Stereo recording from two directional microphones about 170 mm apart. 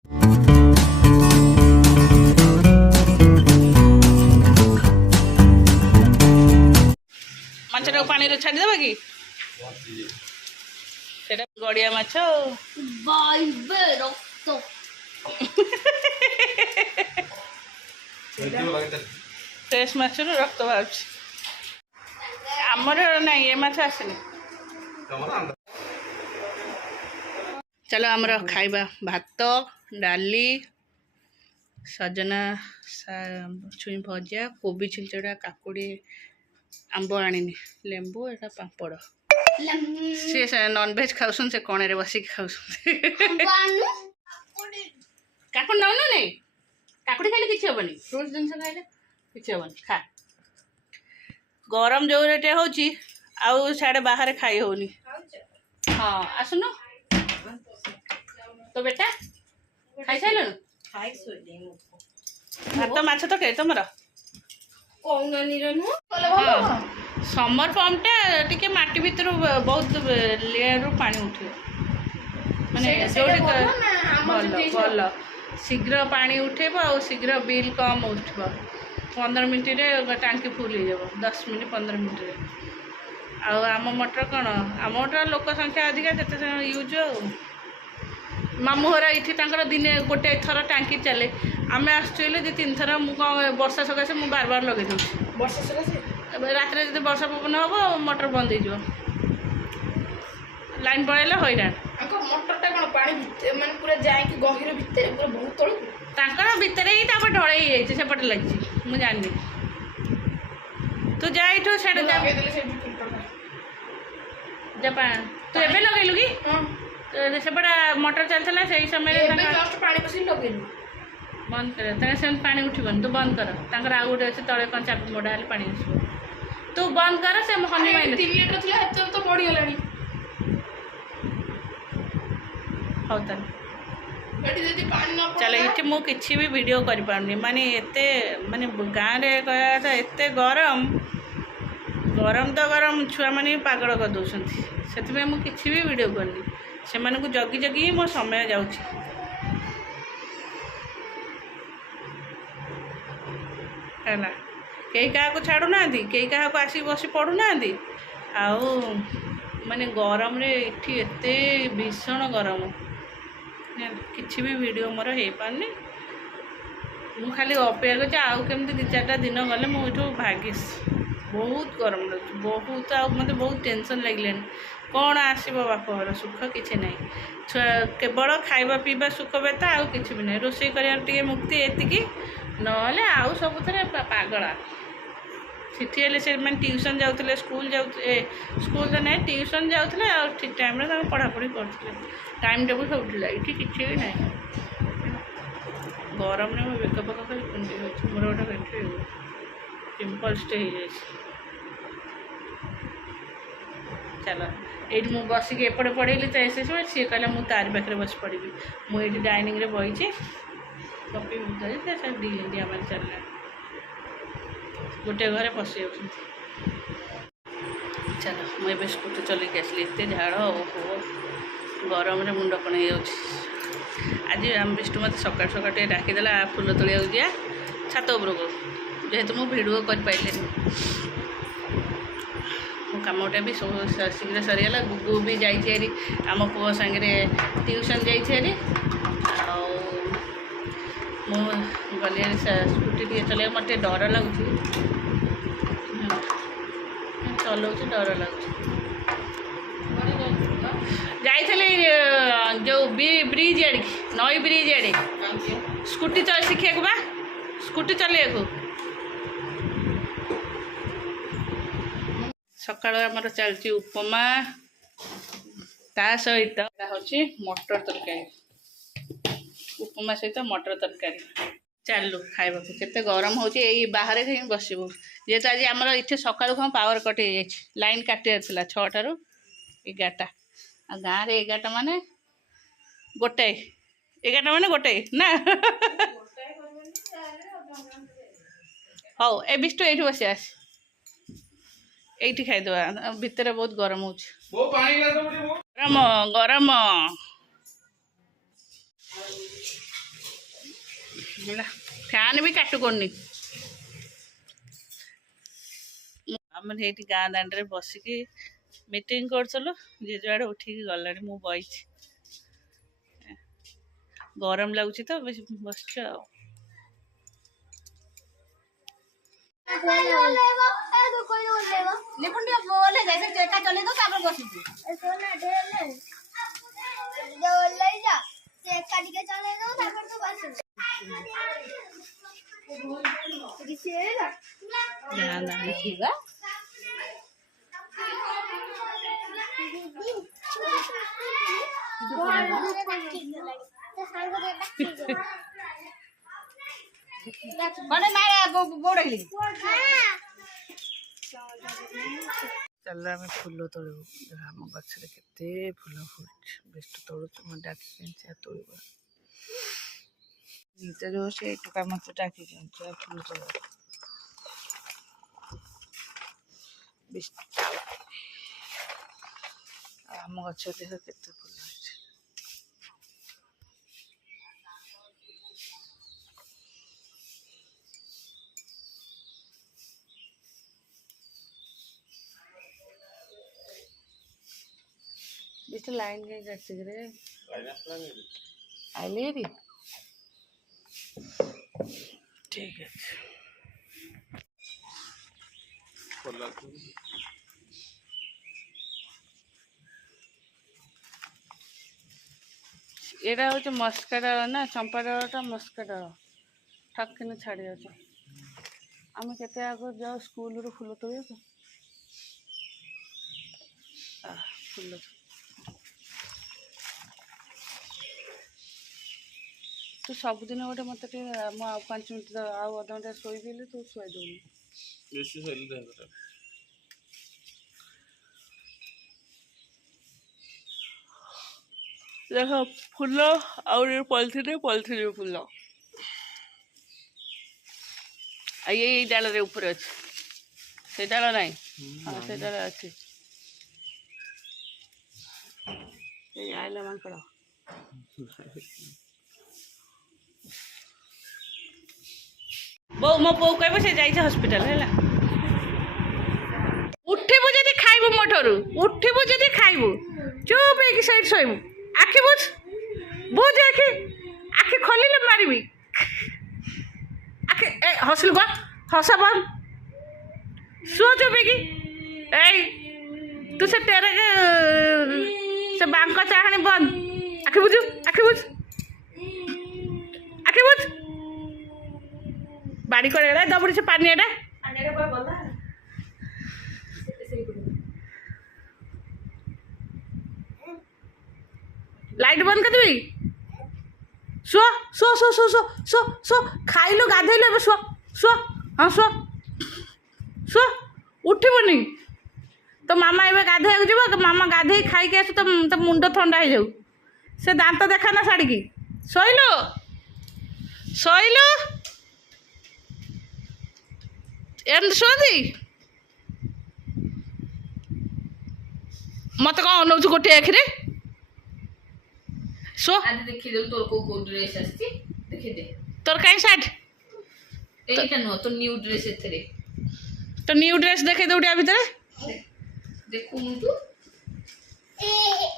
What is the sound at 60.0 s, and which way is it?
A woman's voice, 30° left (ahead or behind).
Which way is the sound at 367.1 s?
5° left (ahead or behind).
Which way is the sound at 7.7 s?
Centre (ahead or behind).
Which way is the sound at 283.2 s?
5° left (ahead or behind).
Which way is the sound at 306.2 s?
5° right (ahead or behind).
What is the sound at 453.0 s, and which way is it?
A man's voice, 5° left (ahead or behind).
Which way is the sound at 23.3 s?
10° left (ahead or behind).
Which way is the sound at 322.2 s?
10° right (ahead or behind).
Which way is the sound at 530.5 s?
Centre (ahead or behind).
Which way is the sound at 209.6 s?
10° right (ahead or behind).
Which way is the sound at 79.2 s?
15° left (ahead or behind).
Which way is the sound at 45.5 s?
5° left (ahead or behind).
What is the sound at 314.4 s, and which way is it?
Speech, 5° right (ahead or behind).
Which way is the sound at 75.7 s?
15° left (ahead or behind).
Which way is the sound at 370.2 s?
5° right (ahead or behind).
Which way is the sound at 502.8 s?
10° left (ahead or behind).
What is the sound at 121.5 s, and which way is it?
A woman's voice, 10° left (ahead or behind).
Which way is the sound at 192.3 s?
Centre (ahead or behind).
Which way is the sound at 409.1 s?
5° left (ahead or behind).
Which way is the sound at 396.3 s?
20° left (ahead or behind).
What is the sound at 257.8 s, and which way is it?
Speech, centre (ahead or behind).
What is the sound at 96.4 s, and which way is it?
A man's voice, 10° left (ahead or behind).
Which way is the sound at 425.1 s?
60° left (ahead or behind).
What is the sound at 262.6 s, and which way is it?
Speech, centre (ahead or behind).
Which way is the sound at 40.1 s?
5° left (ahead or behind).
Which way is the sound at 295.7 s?
Centre (ahead or behind).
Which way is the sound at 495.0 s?
20° left (ahead or behind).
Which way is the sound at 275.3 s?
5° left (ahead or behind).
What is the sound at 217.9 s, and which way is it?
A man's voice, centre (ahead or behind).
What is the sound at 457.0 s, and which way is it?
A woman's voice, 10° left (ahead or behind).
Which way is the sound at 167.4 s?
10° left (ahead or behind).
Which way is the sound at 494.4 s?
10° left (ahead or behind).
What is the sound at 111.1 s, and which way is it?
A man's voice, centre (ahead or behind).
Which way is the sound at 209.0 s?
10° right (ahead or behind).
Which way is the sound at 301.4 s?
5° left (ahead or behind).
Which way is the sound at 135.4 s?
Centre (ahead or behind).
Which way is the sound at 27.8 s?
5° left (ahead or behind).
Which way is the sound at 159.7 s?
Centre (ahead or behind).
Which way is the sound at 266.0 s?
5° left (ahead or behind).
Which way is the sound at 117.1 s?
10° left (ahead or behind).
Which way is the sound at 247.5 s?
5° left (ahead or behind).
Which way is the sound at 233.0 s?
Centre (ahead or behind).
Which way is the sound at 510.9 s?
5° left (ahead or behind).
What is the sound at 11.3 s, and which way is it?
Speech, 5° left (ahead or behind).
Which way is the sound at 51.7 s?
Centre (ahead or behind).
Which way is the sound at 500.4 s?
10° left (ahead or behind).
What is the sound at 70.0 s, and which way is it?
Speech, 5° left (ahead or behind).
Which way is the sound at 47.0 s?
15° left (ahead or behind).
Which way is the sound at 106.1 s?
10° left (ahead or behind).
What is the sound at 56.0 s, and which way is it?
A woman's voice, 15° left (ahead or behind).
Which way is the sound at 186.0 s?
5° left (ahead or behind).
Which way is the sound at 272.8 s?
10° left (ahead or behind).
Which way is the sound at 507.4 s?
5° left (ahead or behind).